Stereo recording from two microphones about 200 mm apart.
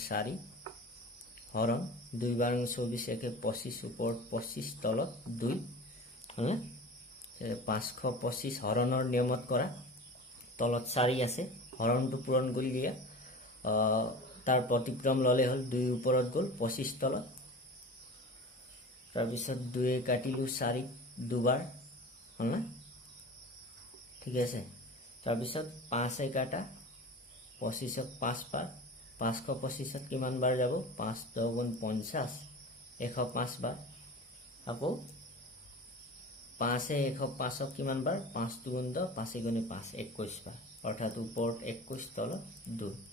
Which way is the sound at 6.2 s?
35° left (ahead or behind).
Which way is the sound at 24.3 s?
45° left (ahead or behind).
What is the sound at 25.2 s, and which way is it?
Speech, 25° left (ahead or behind).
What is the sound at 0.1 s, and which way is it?
Speech, 45° left (ahead or behind).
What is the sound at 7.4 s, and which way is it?
Speech, 50° left (ahead or behind).